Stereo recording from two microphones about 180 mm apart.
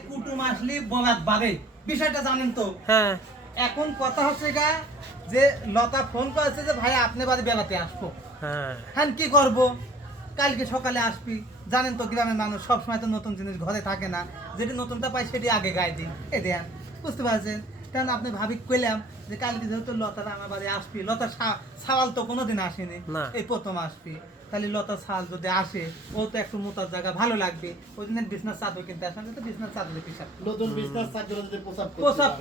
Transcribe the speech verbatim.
কুটুম আসলি বলাত বাড়ে বিষয়টা জানেন তো। হ্যাঁ এখন কথা হচ্ছে গা যে লতা ফোন করেছে যে ভাই আপনি বাড়ি বেলাতে আসবো। হ্যাঁ হ্যাঁ কি করব, কালকে সকালে আসবি। জানেন তো গ্রামের মানুষ সবসময় তো নতুন জিনিস ঘরে থাকে না, যেটি নতুনটা পাই সেটি আগে গায়ে দিন এই দেন, বুঝতে পারছেন। কারণ আপনি ভাবি কইলাম যে কালকে যেহেতু লতাটা আমার বাড়ি আসবি, লতা সাওয়াল তো কোনোদিন আসেনি, এই প্রথম আসবি, তাহলে লতা সাল যদি আসে ও তো একটু মোটার জায়গা ভালো লাগবে। ওই জন্য বিজনেস চাদর কিনতে আসেন, তো বিজনেস চাদরে পিসাব নতুন বিজনেস চাদর প্রসাব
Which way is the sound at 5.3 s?
20° left (ahead or behind).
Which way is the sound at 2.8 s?
15° left (ahead or behind).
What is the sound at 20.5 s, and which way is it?
A woman's voice, 15° left (ahead or behind).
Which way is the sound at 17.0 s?
20° left (ahead or behind).